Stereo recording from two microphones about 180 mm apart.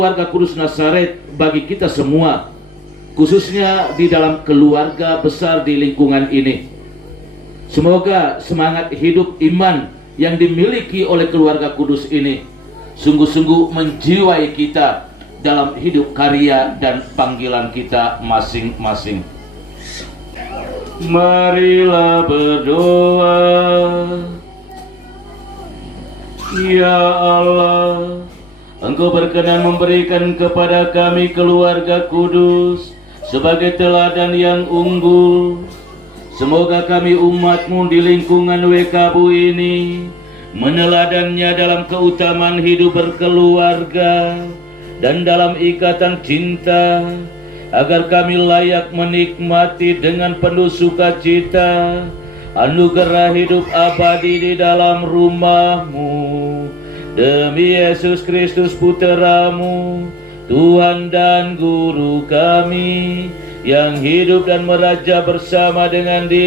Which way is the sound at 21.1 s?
55° right (ahead or behind).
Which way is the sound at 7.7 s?
55° right (ahead or behind).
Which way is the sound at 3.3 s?
55° right (ahead or behind).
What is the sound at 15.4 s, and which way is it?
Speech, 55° right (ahead or behind).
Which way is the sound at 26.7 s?
60° right (ahead or behind).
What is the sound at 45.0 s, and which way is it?
Mantra, 55° right (ahead or behind).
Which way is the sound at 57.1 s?
55° right (ahead or behind).